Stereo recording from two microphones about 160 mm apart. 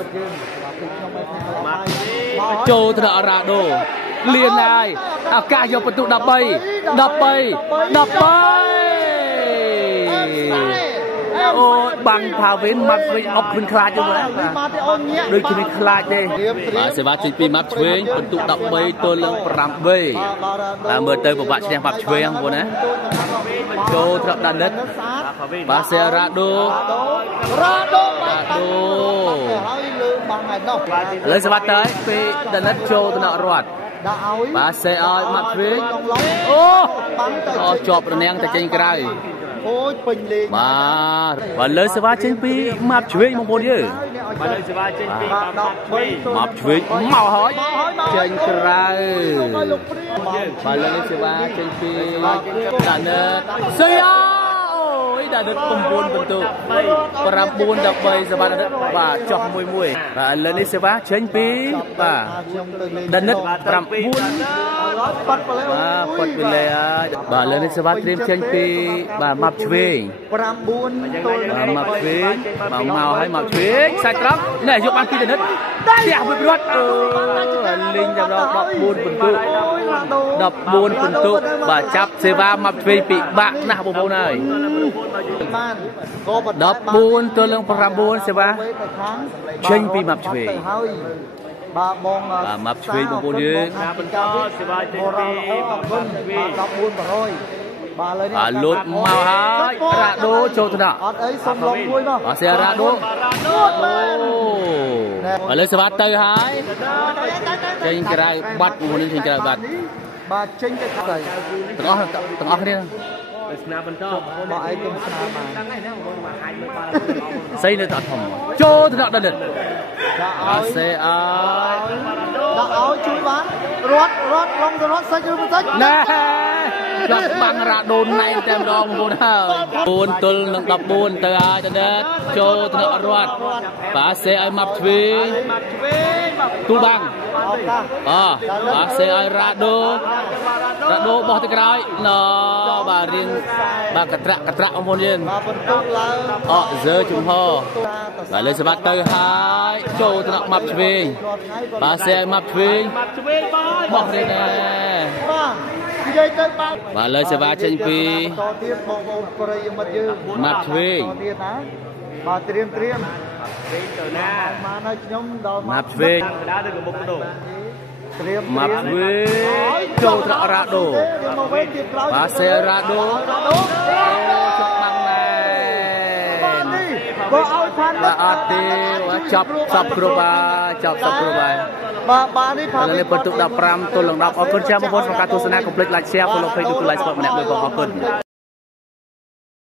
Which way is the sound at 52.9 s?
25° left (ahead or behind).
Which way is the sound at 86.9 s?
25° left (ahead or behind).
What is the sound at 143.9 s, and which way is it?
Speech, 30° left (ahead or behind).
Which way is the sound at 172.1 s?
20° left (ahead or behind).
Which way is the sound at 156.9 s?
40° left (ahead or behind).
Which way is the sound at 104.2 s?
25° left (ahead or behind).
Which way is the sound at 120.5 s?
25° left (ahead or behind).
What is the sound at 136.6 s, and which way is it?
Speech, 40° left (ahead or behind).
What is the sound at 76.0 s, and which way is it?
Speech, 15° left (ahead or behind).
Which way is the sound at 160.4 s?
30° left (ahead or behind).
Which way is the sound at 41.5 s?
15° left (ahead or behind).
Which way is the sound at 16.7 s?
30° left (ahead or behind).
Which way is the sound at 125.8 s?
20° left (ahead or behind).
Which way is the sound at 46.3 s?
15° left (ahead or behind).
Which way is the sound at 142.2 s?
35° left (ahead or behind).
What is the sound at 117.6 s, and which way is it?
Speech, 15° left (ahead or behind).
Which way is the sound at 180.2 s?
20° left (ahead or behind).